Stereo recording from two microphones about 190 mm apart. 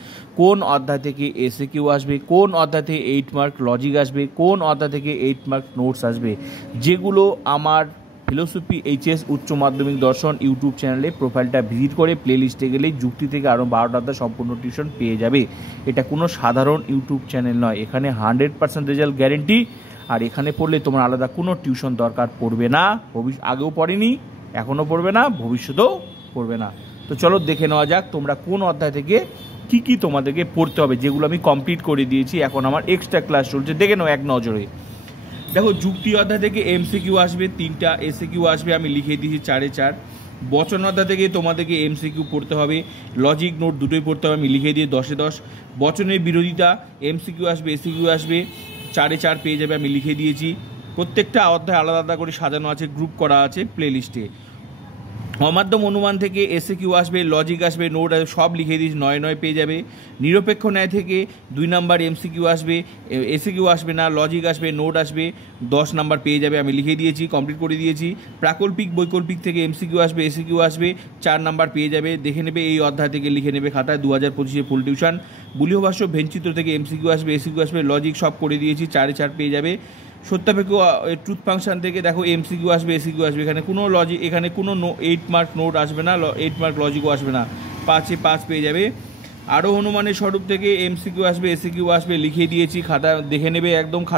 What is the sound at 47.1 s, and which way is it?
A man's voice, 40° right (ahead or behind).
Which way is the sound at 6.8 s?
25° right (ahead or behind).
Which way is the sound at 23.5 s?
20° right (ahead or behind).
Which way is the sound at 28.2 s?
15° right (ahead or behind).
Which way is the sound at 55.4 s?
45° right (ahead or behind).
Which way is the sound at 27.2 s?
15° right (ahead or behind).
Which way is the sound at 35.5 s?
45° right (ahead or behind).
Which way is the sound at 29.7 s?
10° right (ahead or behind).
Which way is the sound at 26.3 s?
25° right (ahead or behind).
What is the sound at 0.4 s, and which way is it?
A man's voice, 20° right (ahead or behind).